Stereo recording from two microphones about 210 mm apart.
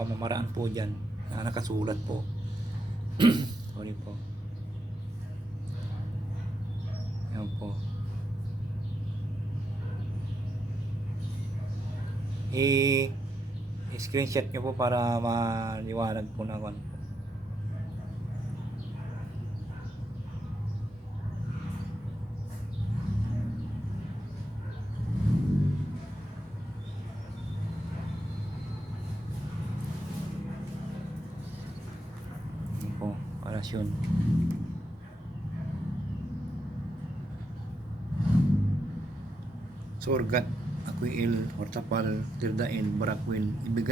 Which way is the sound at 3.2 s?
20° right (ahead or behind).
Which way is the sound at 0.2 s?
20° right (ahead or behind).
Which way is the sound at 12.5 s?
15° right (ahead or behind).